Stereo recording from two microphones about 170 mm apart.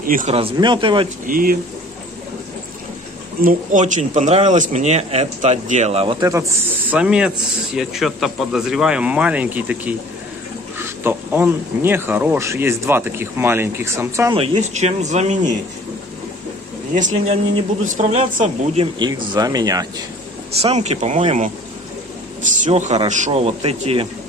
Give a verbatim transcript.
их разметывать. И ну, очень понравилось мне это дело. Вот этот самец, я что-то подозреваю, маленький такой, что он не хорош. Есть два таких маленьких самца, но есть чем заменить. Если они не будут справляться, будем их заменять. Самки, по-моему, все хорошо. Вот эти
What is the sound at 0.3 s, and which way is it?
Speech, 35° right (ahead or behind).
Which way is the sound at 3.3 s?
50° right (ahead or behind).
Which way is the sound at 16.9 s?
45° right (ahead or behind).